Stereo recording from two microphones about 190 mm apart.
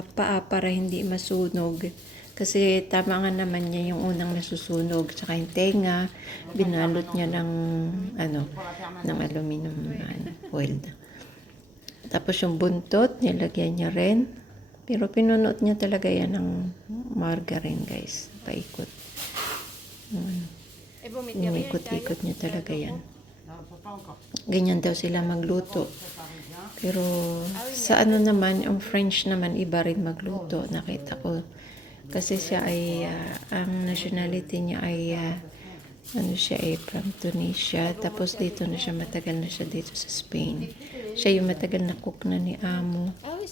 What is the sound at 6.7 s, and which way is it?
A woman's voice, 40° left (ahead or behind).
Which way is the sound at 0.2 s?
55° left (ahead or behind).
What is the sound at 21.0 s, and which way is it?
Speech, 10° left (ahead or behind).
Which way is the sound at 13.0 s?
45° left (ahead or behind).